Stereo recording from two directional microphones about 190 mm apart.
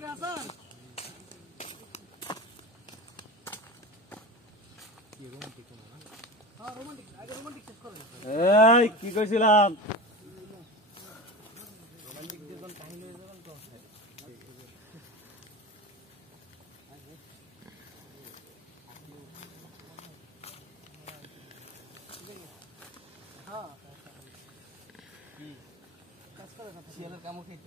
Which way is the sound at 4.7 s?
Centre (ahead or behind).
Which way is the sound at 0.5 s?
30° left (ahead or behind).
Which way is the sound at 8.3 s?
45° left (ahead or behind).